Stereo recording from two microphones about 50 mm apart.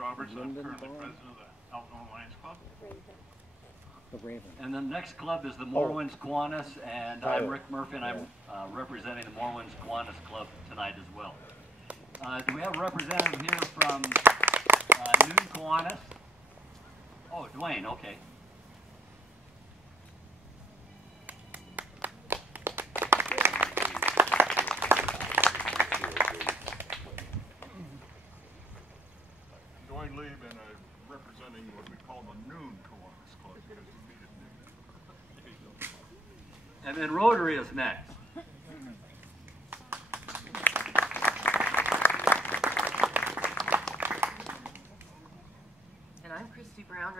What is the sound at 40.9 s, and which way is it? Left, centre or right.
Applause, left.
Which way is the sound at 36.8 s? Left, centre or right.
Centre.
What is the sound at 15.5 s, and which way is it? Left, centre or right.
Speech, right.